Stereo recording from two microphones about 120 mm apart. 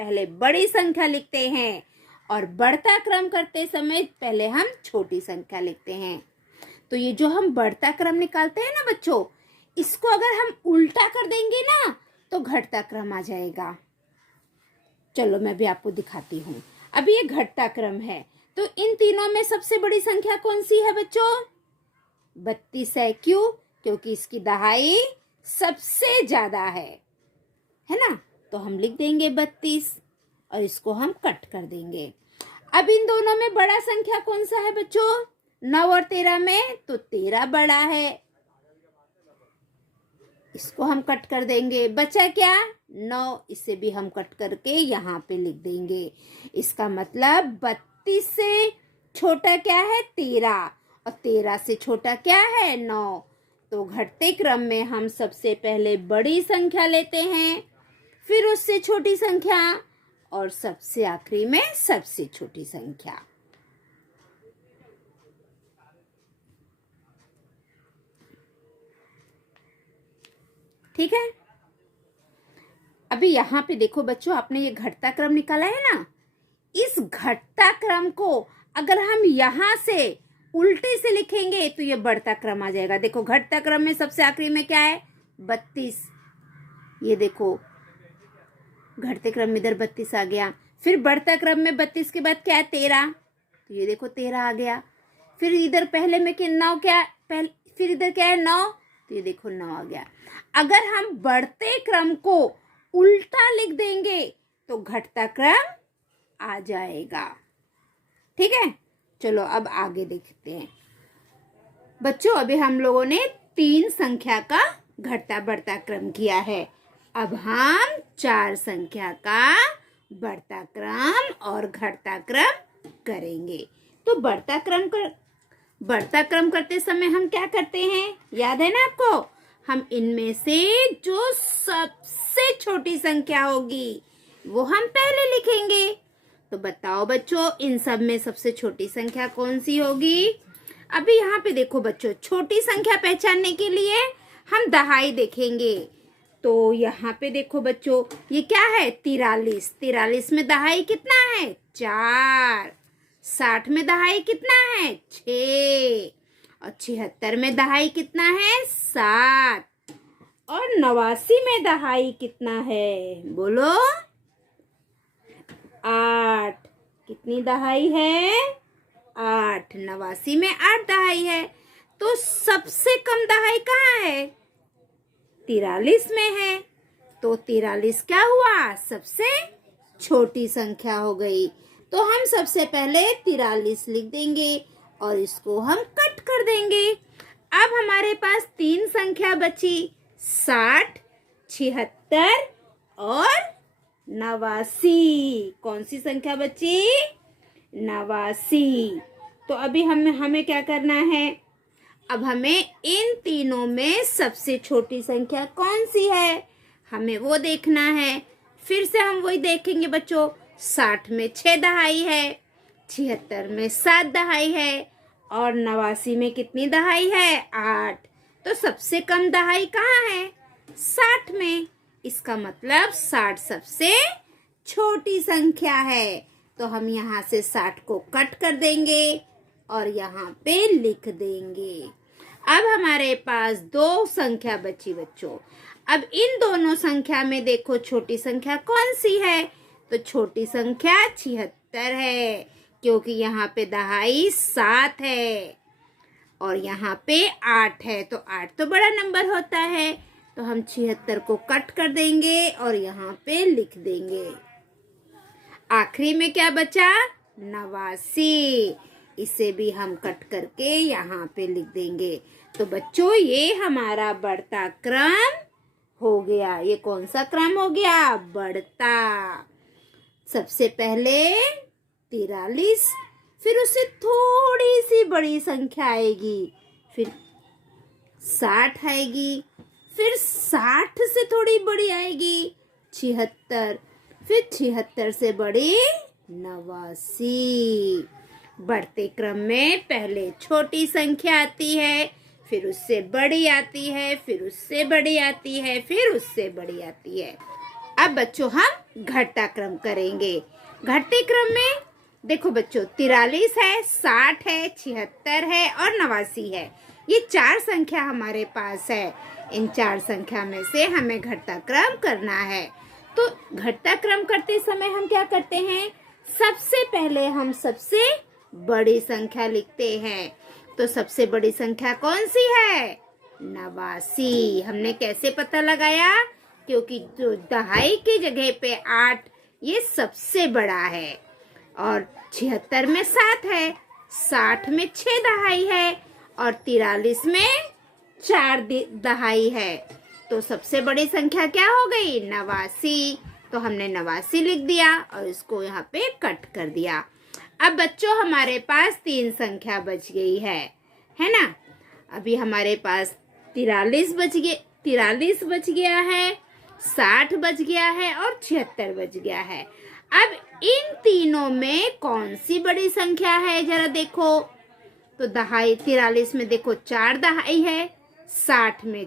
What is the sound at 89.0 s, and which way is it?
Speech, 20° left (ahead or behind).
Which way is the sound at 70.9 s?
25° left (ahead or behind).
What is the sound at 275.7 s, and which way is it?
A woman's voice, 15° right (ahead or behind).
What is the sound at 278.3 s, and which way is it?
A woman's voice, 25° right (ahead or behind).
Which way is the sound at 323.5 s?
5° left (ahead or behind).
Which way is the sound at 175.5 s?
10° right (ahead or behind).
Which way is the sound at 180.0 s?
25° right (ahead or behind).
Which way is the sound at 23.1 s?
30° left (ahead or behind).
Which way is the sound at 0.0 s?
20° left (ahead or behind).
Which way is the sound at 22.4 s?
35° left (ahead or behind).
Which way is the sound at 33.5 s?
40° left (ahead or behind).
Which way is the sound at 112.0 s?
20° right (ahead or behind).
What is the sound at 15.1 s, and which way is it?
Speech, 40° left (ahead or behind).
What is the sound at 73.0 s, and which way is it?
A woman's voice, 30° left (ahead or behind).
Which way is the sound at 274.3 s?
10° right (ahead or behind).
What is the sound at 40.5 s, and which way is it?
A woman's voice, 30° left (ahead or behind).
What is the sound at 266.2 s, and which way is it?
A woman's voice, 15° left (ahead or behind).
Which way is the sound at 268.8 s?
15° right (ahead or behind).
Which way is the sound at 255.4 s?
5° right (ahead or behind).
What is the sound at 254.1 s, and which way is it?
A woman's voice, 25° right (ahead or behind).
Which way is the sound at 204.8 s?
15° left (ahead or behind).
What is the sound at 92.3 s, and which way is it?
A woman's voice, 25° left (ahead or behind).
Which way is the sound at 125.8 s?
Centre (ahead or behind).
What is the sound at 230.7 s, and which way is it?
A woman's voice, 20° right (ahead or behind).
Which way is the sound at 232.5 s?
10° right (ahead or behind).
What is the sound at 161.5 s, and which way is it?
A woman's voice, 10° right (ahead or behind).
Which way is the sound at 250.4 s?
15° right (ahead or behind).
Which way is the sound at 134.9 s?
10° right (ahead or behind).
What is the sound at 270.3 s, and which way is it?
A woman's voice, 30° right (ahead or behind).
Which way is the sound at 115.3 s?
Centre (ahead or behind).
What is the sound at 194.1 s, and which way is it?
A woman's voice, 10° right (ahead or behind).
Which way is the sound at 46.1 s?
30° left (ahead or behind).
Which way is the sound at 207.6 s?
Centre (ahead or behind).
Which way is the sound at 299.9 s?
5° left (ahead or behind).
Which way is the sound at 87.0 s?
20° left (ahead or behind).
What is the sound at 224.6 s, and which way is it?
Speech, 25° right (ahead or behind).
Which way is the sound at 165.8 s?
5° right (ahead or behind).